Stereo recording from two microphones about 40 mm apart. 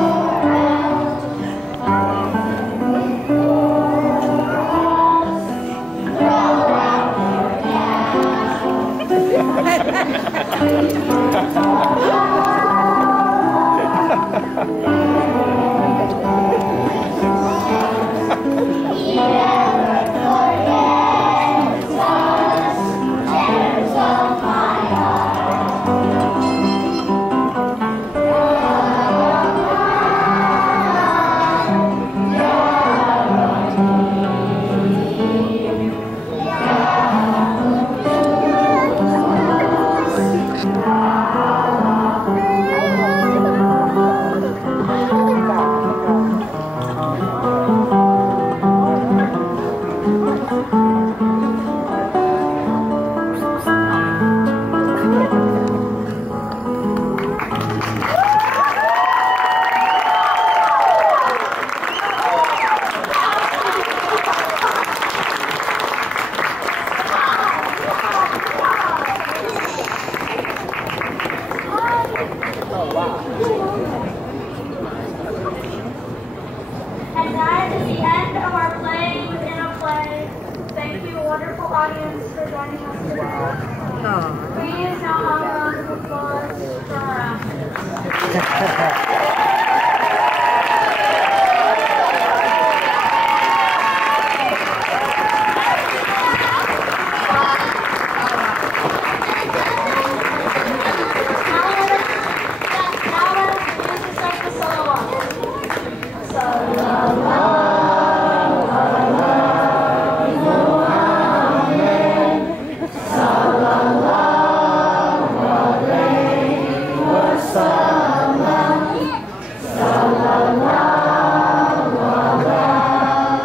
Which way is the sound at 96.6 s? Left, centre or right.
Centre.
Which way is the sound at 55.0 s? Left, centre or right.
Right.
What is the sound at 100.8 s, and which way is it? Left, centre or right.
Applause, centre.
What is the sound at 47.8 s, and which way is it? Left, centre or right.
Music, centre.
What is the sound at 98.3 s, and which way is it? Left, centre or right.
Applause, left.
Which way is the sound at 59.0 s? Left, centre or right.
Left.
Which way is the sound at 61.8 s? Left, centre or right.
Centre.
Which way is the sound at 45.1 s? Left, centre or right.
Centre.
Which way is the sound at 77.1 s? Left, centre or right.
Left.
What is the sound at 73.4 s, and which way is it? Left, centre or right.
Chatter, centre.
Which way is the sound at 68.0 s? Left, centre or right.
Left.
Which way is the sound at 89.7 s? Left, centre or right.
Centre.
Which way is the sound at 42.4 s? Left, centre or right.
Right.